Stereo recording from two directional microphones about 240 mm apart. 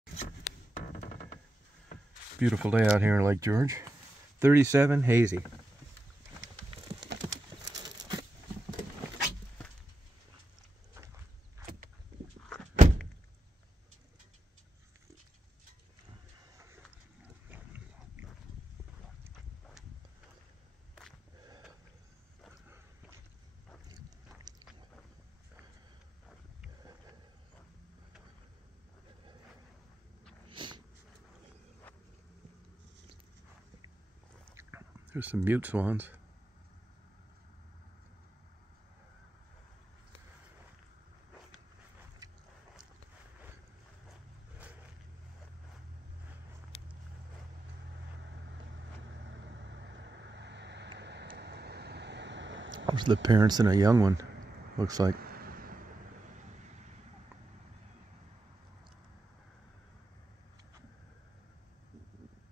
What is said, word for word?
Beautiful day out here in Lake George. thirty-seven, hazy. There's some mute swans. Those are the parents and a young one, looks like.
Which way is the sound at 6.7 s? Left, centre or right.
Centre.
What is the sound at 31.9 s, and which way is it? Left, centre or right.
Walk, centre.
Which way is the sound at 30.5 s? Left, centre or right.
Centre.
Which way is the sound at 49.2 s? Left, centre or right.
Right.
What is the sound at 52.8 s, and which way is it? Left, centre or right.
Speech, centre.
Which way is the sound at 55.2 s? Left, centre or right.
Right.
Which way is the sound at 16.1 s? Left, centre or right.
Centre.